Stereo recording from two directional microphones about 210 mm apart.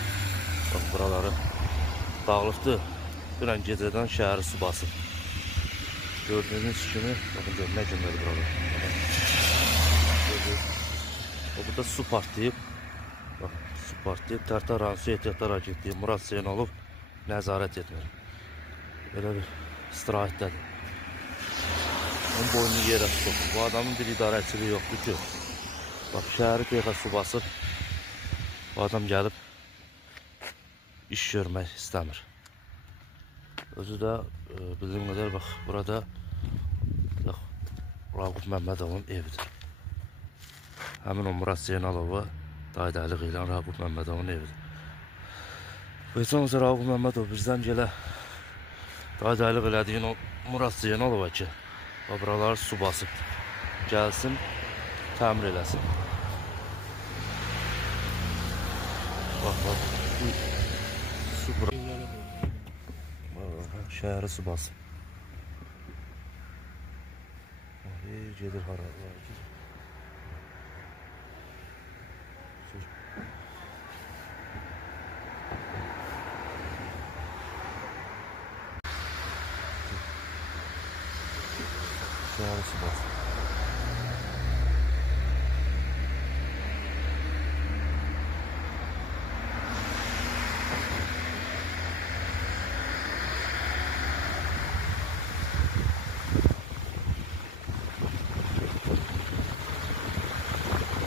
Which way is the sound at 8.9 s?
35° right (ahead or behind).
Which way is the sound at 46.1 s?
5° left (ahead or behind).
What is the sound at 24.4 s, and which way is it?
Speech, 50° right (ahead or behind).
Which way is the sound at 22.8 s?
45° right (ahead or behind).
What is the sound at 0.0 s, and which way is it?
Vehicle, 55° right (ahead or behind).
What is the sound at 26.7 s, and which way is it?
Speech, centre (ahead or behind).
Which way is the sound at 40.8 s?
5° left (ahead or behind).